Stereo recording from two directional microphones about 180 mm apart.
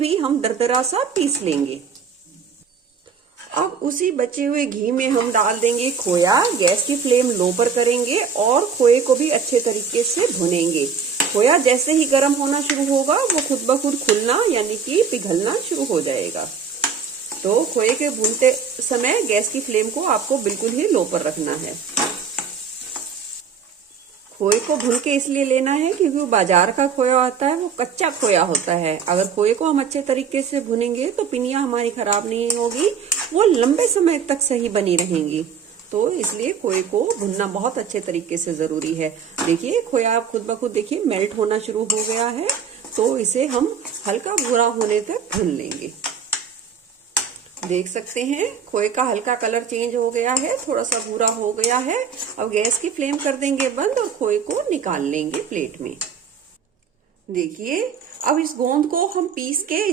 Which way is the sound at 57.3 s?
50° right (ahead or behind).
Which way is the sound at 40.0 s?
40° right (ahead or behind).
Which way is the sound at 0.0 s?
30° right (ahead or behind).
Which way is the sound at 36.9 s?
45° right (ahead or behind).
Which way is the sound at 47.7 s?
40° right (ahead or behind).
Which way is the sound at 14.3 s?
35° right (ahead or behind).